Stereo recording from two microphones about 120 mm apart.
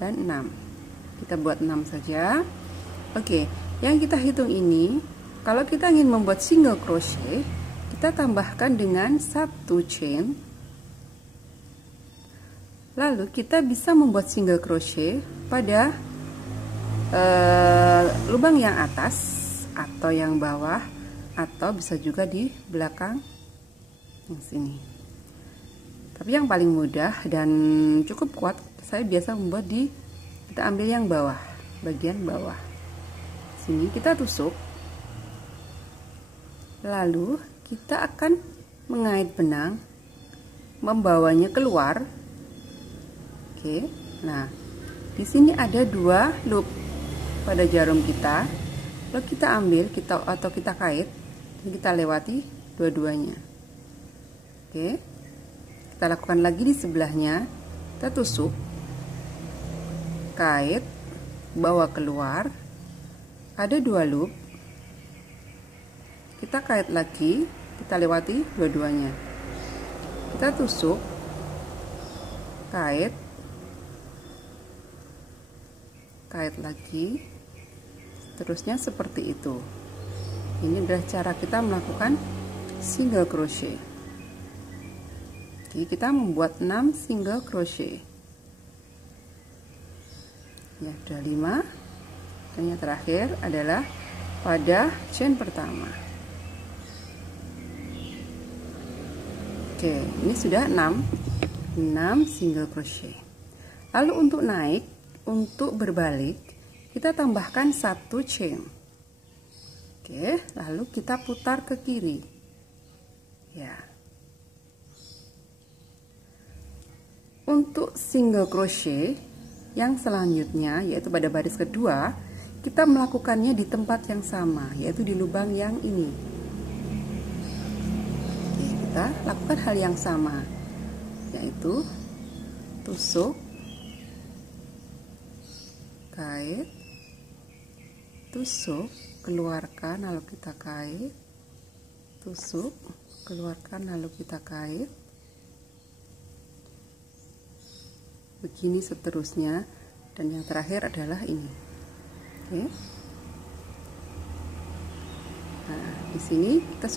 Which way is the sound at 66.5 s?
25° left (ahead or behind).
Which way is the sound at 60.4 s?
25° left (ahead or behind).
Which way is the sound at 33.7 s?
25° left (ahead or behind).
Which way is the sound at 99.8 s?
25° left (ahead or behind).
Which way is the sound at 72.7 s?
25° left (ahead or behind).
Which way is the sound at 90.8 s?
25° left (ahead or behind).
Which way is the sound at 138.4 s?
25° left (ahead or behind).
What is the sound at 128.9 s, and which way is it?
A woman's voice, 25° left (ahead or behind).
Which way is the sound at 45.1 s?
20° left (ahead or behind).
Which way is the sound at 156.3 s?
25° left (ahead or behind).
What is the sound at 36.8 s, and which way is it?
Speech, 20° left (ahead or behind).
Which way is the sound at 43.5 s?
25° left (ahead or behind).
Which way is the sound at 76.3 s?
25° left (ahead or behind).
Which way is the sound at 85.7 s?
25° left (ahead or behind).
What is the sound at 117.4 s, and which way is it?
A woman's voice, 25° left (ahead or behind).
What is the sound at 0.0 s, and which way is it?
A woman's voice, 25° left (ahead or behind).